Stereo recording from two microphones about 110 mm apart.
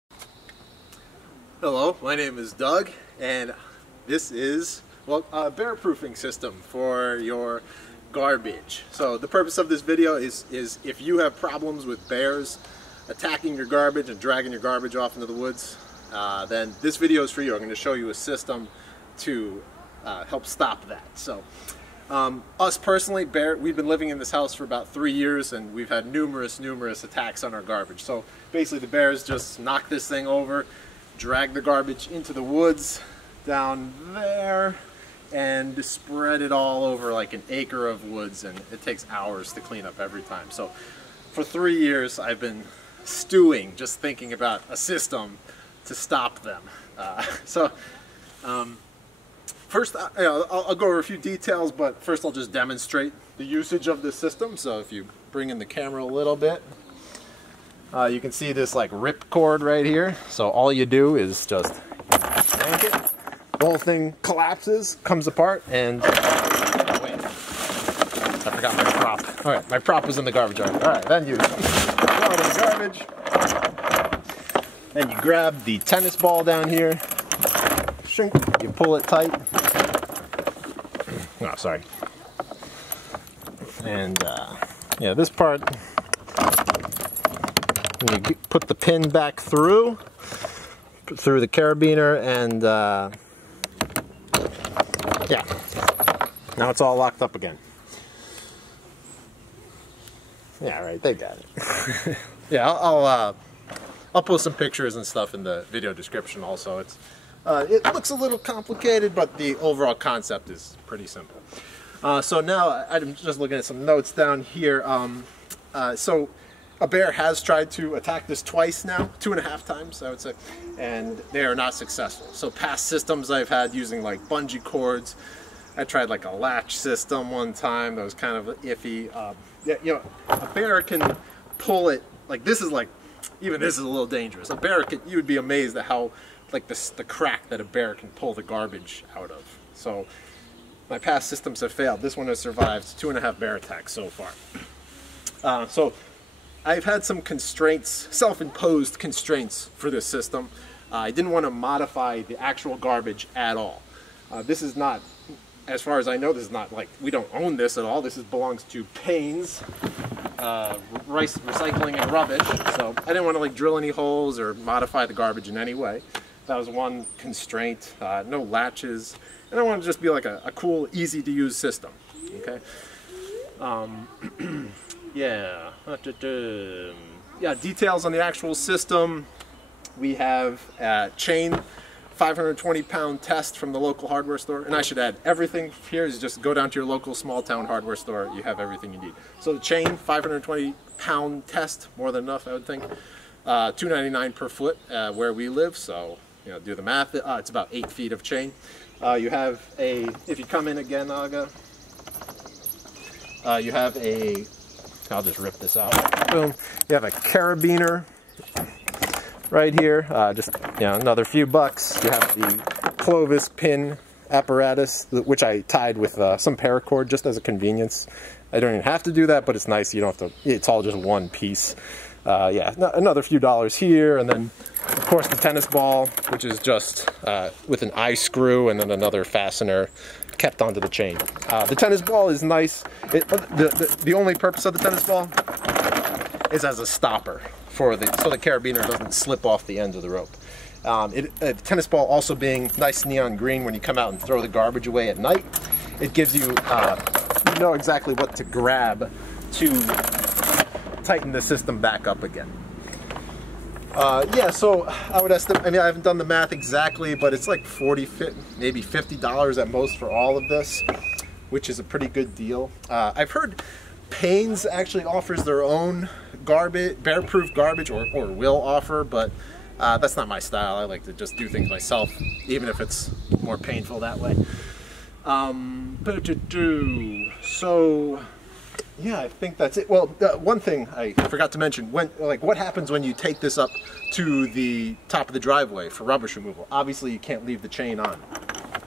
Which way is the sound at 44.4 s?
Centre (ahead or behind).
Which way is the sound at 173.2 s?
10° right (ahead or behind).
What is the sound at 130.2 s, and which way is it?
A man's voice, 15° right (ahead or behind).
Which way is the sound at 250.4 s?
10° right (ahead or behind).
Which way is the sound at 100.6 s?
40° left (ahead or behind).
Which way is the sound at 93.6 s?
5° right (ahead or behind).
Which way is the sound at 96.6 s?
25° left (ahead or behind).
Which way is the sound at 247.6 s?
30° left (ahead or behind).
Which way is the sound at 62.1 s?
5° right (ahead or behind).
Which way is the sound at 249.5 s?
Centre (ahead or behind).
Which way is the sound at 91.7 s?
15° left (ahead or behind).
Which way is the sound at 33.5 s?
10° right (ahead or behind).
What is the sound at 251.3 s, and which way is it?
Speech, 15° left (ahead or behind).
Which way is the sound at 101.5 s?
20° left (ahead or behind).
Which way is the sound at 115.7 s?
Centre (ahead or behind).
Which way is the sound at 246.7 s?
Centre (ahead or behind).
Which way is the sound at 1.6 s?
Centre (ahead or behind).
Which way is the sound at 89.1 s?
25° left (ahead or behind).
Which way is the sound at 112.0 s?
5° right (ahead or behind).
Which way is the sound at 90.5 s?
20° left (ahead or behind).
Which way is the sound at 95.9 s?
10° right (ahead or behind).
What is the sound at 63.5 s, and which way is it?
Keys jangling, centre (ahead or behind).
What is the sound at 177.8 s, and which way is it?
A man's voice, 5° right (ahead or behind).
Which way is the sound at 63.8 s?
40° left (ahead or behind).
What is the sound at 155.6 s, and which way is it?
A man's voice, 5° left (ahead or behind).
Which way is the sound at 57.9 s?
Centre (ahead or behind).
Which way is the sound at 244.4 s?
5° left (ahead or behind).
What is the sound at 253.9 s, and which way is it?
Speech, 5° left (ahead or behind).